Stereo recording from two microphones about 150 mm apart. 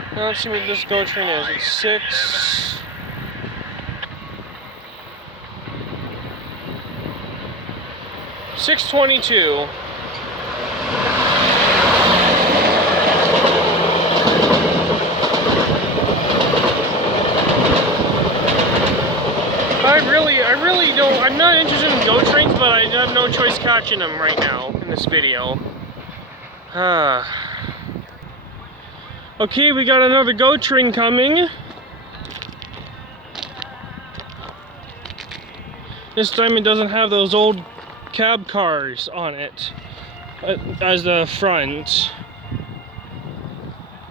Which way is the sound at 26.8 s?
30° right (ahead or behind).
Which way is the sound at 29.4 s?
30° right (ahead or behind).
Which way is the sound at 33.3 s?
5° right (ahead or behind).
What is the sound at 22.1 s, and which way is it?
Vehicle, 30° right (ahead or behind).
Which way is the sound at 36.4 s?
40° right (ahead or behind).